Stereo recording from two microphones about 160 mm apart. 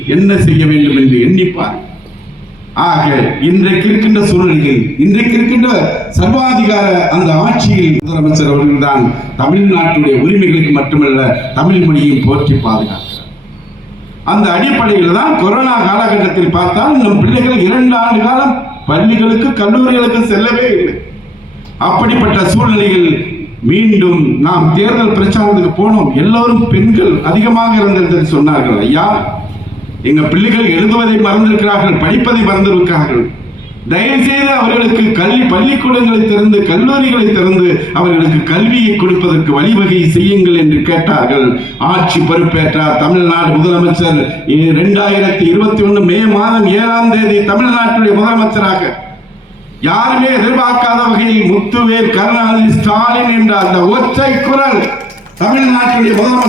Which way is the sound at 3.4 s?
45° left (ahead or behind).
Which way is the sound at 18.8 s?
45° left (ahead or behind).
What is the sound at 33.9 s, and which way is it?
A man's voice, 50° left (ahead or behind).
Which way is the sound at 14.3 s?
45° left (ahead or behind).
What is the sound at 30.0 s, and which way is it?
A man's voice, 50° left (ahead or behind).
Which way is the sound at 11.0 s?
45° left (ahead or behind).